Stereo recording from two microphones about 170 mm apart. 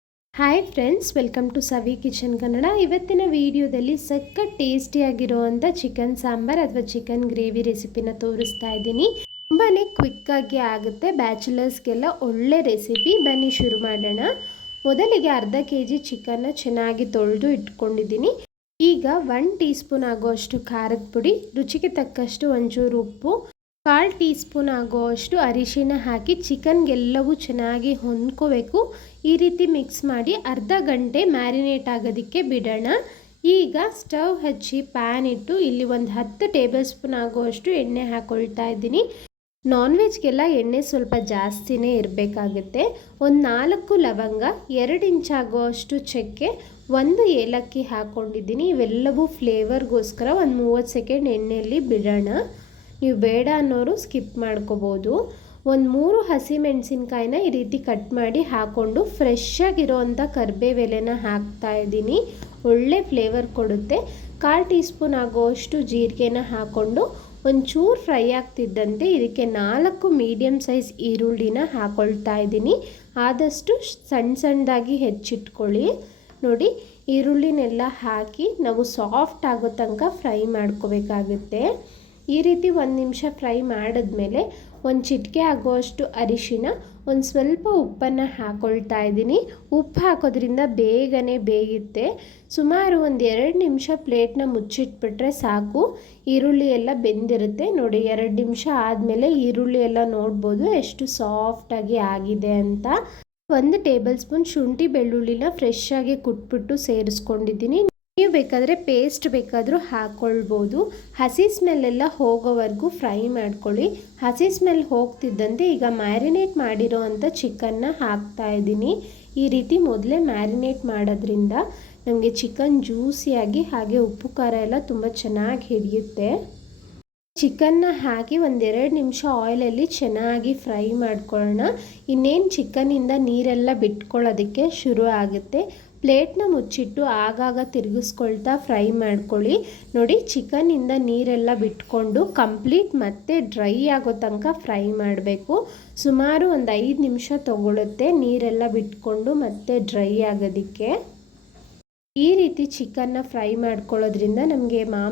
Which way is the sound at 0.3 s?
60° left (ahead or behind).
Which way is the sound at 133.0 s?
45° left (ahead or behind).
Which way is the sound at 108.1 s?
65° left (ahead or behind).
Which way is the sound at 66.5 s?
45° left (ahead or behind).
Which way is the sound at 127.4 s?
50° left (ahead or behind).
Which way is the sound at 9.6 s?
65° left (ahead or behind).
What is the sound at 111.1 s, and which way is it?
A woman's voice, 50° left (ahead or behind).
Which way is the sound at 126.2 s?
35° left (ahead or behind).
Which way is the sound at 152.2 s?
50° left (ahead or behind).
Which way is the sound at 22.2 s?
55° left (ahead or behind).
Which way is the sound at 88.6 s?
55° left (ahead or behind).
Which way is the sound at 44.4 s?
50° left (ahead or behind).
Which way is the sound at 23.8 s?
70° left (ahead or behind).